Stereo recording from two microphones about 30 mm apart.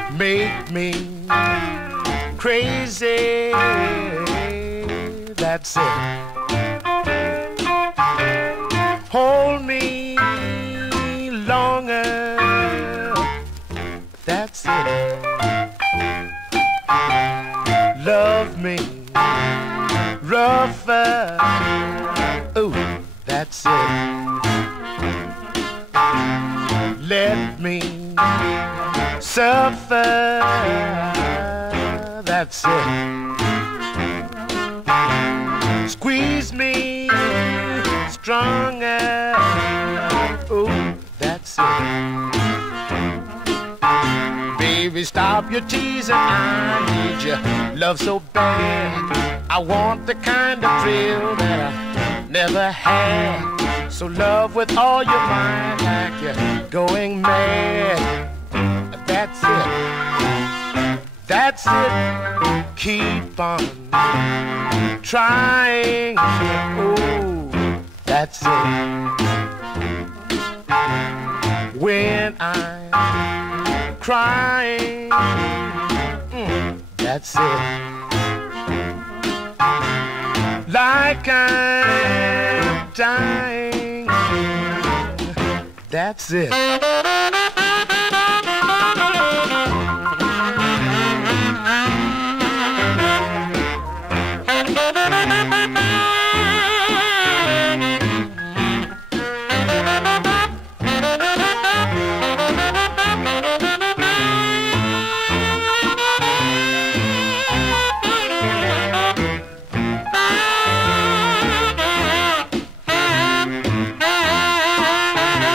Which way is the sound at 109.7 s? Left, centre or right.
Centre.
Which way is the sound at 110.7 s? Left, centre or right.
Centre.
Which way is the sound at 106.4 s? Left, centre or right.
Centre.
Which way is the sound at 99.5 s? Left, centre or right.
Centre.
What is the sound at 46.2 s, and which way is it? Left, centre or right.
Music, centre.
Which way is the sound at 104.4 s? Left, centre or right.
Left.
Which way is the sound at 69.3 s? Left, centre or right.
Centre.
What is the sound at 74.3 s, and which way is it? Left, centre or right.
Music, centre.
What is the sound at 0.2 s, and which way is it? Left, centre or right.
Speech, centre.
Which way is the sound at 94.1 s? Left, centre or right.
Centre.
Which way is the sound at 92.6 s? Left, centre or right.
Centre.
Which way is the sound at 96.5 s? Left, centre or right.
Centre.